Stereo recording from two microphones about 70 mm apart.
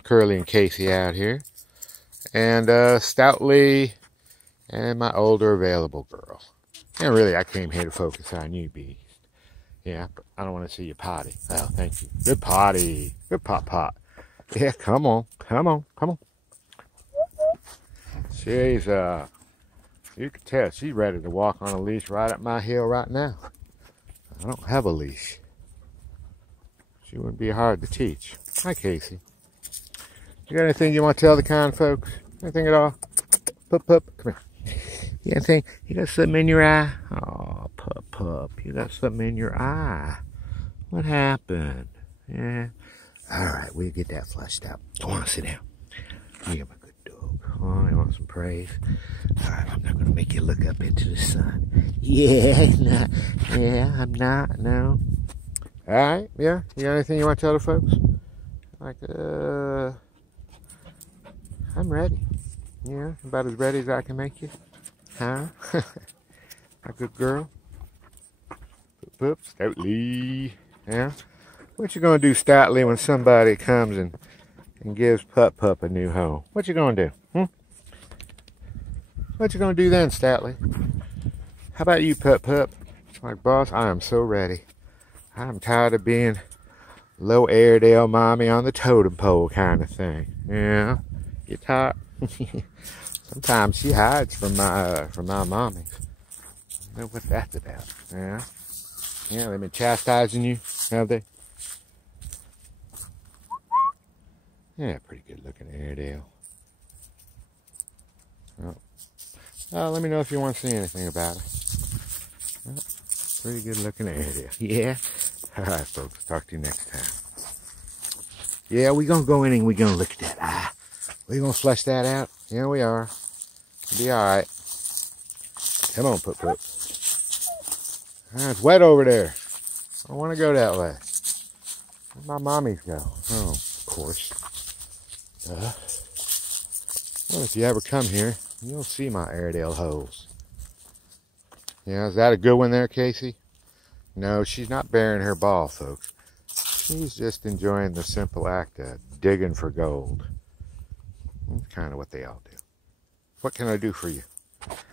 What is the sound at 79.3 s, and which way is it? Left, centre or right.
Speech, centre.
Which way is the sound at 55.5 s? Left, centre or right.
Left.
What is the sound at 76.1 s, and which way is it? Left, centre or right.
Speech, centre.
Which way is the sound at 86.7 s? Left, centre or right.
Left.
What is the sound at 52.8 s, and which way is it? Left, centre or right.
Speech, left.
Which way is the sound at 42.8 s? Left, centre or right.
Left.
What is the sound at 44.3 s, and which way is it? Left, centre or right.
Speech, left.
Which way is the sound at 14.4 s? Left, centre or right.
Left.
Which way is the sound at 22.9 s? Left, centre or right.
Left.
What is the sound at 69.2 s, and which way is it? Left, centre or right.
Speech, centre.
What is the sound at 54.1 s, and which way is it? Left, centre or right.
Speech, left.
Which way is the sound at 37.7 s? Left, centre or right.
Left.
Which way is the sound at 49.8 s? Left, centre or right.
Centre.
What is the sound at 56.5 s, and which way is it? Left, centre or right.
Speech, centre.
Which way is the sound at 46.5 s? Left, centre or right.
Centre.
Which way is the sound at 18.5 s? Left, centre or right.
Centre.